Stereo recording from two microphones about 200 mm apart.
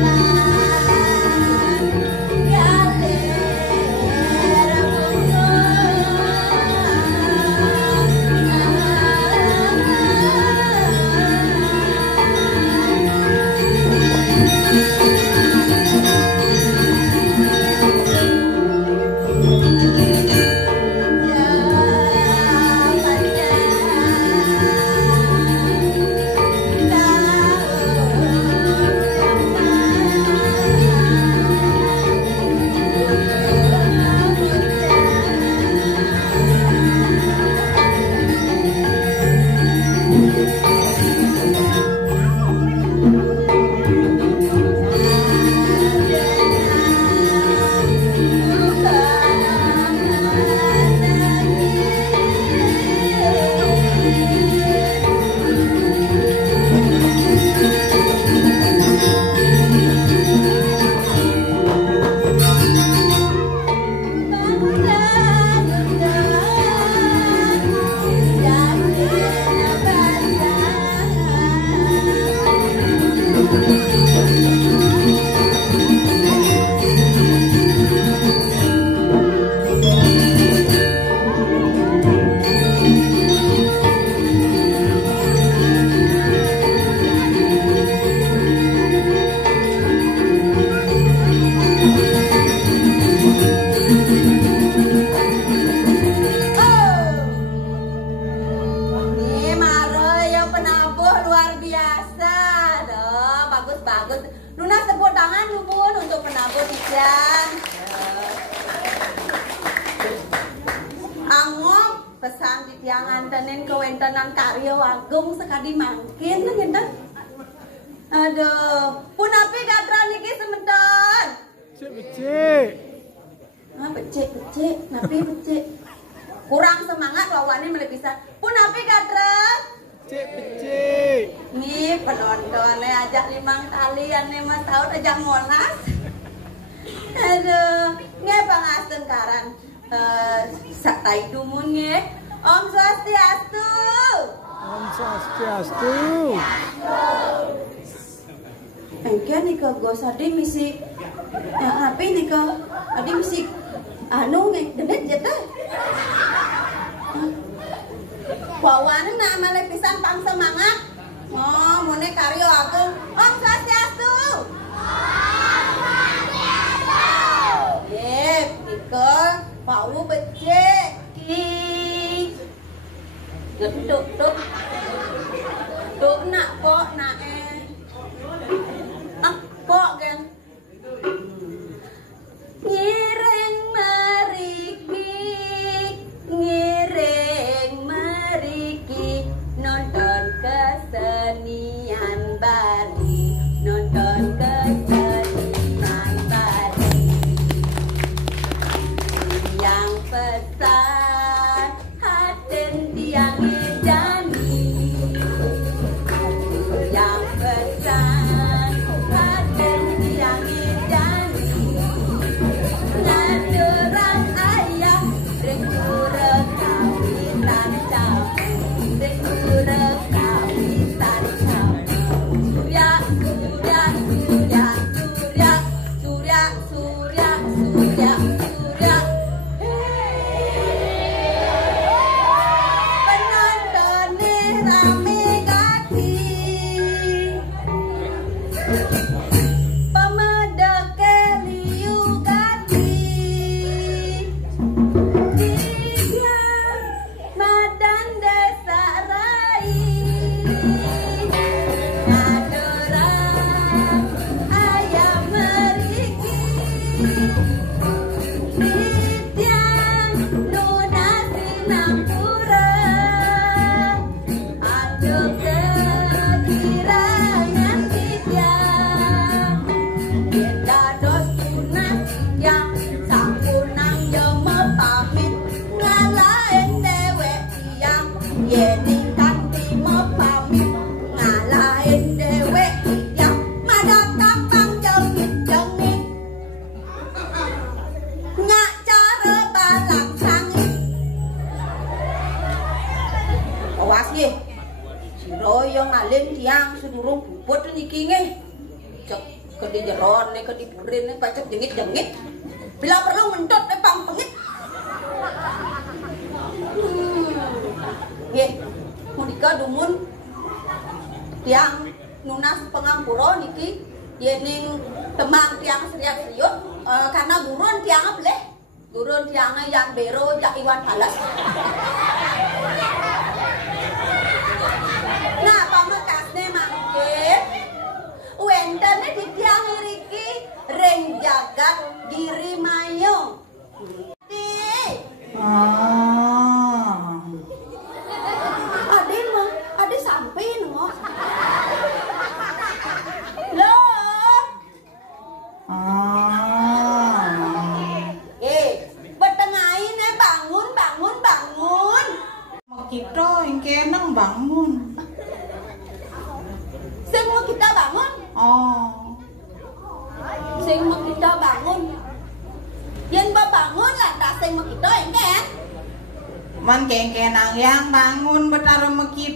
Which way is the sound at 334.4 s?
35° right (ahead or behind).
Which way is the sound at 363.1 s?
40° right (ahead or behind).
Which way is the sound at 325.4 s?
40° right (ahead or behind).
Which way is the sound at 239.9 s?
45° right (ahead or behind).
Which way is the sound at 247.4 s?
45° right (ahead or behind).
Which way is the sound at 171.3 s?
40° right (ahead or behind).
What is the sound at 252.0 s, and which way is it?
Music, 45° right (ahead or behind).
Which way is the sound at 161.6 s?
40° right (ahead or behind).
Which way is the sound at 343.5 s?
35° right (ahead or behind).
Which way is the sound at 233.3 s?
45° right (ahead or behind).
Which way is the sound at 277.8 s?
45° right (ahead or behind).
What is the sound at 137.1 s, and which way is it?
Speech, 45° right (ahead or behind).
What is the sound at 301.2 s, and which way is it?
A woman's voice, 45° right (ahead or behind).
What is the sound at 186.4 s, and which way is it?
Singing, 45° right (ahead or behind).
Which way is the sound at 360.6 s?
40° right (ahead or behind).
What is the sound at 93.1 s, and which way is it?
Music, 40° right (ahead or behind).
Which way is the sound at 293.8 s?
45° right (ahead or behind).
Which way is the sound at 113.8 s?
45° right (ahead or behind).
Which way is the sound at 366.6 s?
40° right (ahead or behind).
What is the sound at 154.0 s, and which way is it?
Speech, 45° right (ahead or behind).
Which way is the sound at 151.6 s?
45° right (ahead or behind).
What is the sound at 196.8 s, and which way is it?
Music, 5° right (ahead or behind).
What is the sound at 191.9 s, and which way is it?
Music, 45° right (ahead or behind).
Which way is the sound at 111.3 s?
45° right (ahead or behind).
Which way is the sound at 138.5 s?
45° right (ahead or behind).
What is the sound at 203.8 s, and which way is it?
Music, 45° right (ahead or behind).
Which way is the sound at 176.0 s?
40° right (ahead or behind).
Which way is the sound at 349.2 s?
35° right (ahead or behind).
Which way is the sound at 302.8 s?
45° right (ahead or behind).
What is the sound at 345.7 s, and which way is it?
Livestock, 35° right (ahead or behind).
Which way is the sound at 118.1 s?
45° right (ahead or behind).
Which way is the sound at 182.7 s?
45° right (ahead or behind).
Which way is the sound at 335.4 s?
35° right (ahead or behind).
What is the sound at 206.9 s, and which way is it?
Music, 45° right (ahead or behind).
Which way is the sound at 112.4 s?
45° right (ahead or behind).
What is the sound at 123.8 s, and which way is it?
Speech, 45° right (ahead or behind).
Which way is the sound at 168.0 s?
40° right (ahead or behind).